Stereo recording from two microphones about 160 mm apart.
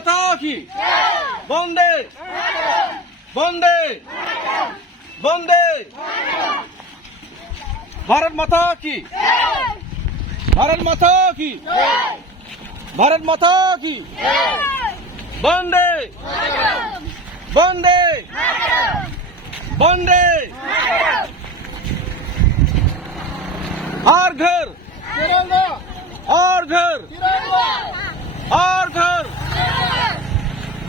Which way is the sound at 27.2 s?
30° left (ahead or behind).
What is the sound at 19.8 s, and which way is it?
A man's voice, 45° right (ahead or behind).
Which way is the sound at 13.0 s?
40° right (ahead or behind).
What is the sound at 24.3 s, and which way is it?
A man's voice, 5° right (ahead or behind).